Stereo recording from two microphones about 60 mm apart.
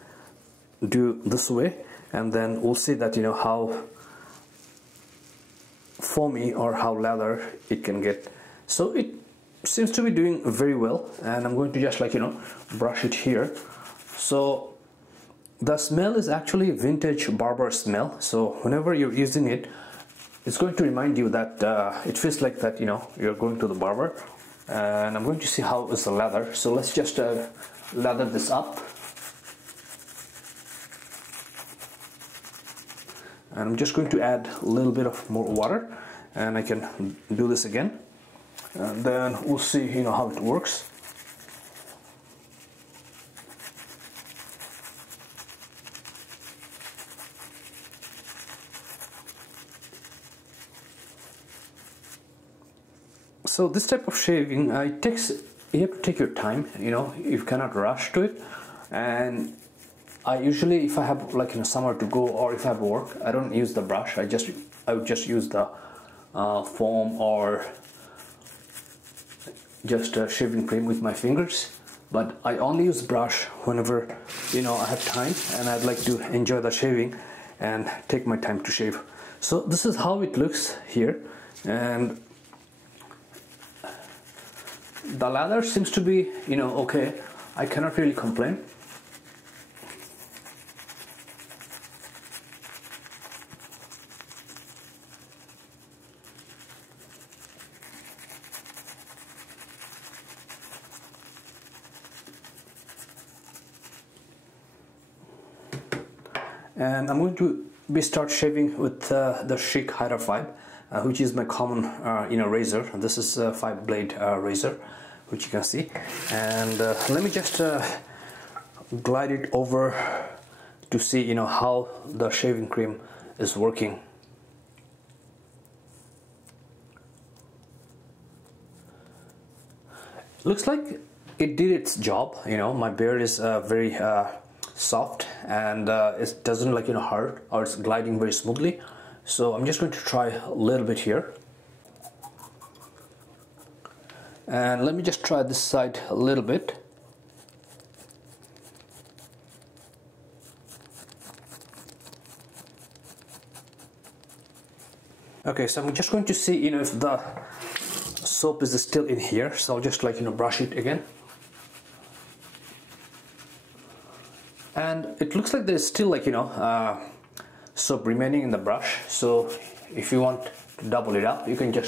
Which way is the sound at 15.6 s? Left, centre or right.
Left.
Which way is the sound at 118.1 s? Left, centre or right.
Left.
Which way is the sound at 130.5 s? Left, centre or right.
Left.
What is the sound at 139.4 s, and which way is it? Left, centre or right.
Speech, left.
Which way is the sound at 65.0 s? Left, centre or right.
Left.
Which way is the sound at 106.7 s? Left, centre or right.
Left.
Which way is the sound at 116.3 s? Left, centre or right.
Left.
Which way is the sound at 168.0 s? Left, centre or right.
Left.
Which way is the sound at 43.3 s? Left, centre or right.
Left.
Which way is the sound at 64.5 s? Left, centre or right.
Left.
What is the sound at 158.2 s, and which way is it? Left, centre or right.
Speech, left.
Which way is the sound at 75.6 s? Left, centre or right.
Left.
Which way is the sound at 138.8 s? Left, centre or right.
Left.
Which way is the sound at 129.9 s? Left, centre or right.
Left.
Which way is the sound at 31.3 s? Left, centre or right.
Left.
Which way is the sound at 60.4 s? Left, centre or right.
Left.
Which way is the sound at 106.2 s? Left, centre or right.
Left.